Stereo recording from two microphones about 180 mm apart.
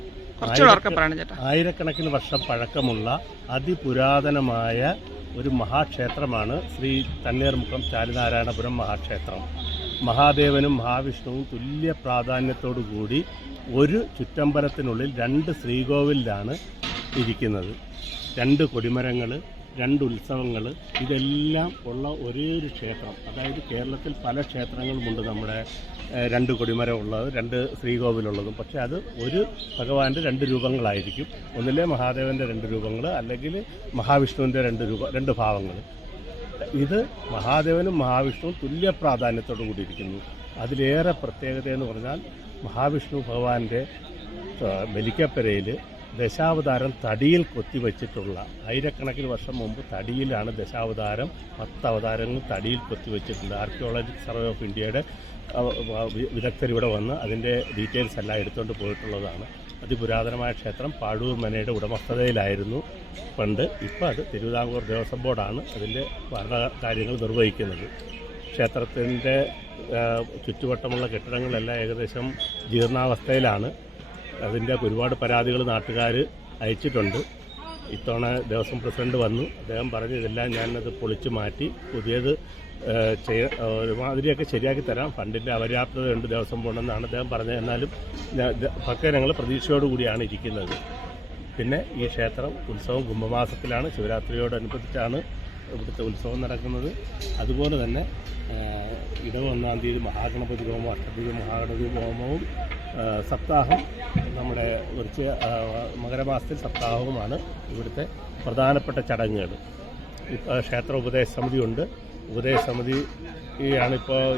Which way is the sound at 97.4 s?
15° right (ahead or behind).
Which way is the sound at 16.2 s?
15° left (ahead or behind).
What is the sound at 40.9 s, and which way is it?
Speech, 20° left (ahead or behind).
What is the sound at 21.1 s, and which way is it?
Speech, 30° right (ahead or behind).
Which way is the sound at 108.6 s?
15° right (ahead or behind).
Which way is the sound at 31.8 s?
20° left (ahead or behind).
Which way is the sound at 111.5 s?
15° left (ahead or behind).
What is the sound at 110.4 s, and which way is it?
Speech, centre (ahead or behind).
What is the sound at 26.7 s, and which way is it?
Speech, centre (ahead or behind).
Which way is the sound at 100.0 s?
35° right (ahead or behind).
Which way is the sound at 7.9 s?
20° left (ahead or behind).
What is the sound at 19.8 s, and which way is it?
Speech, 15° right (ahead or behind).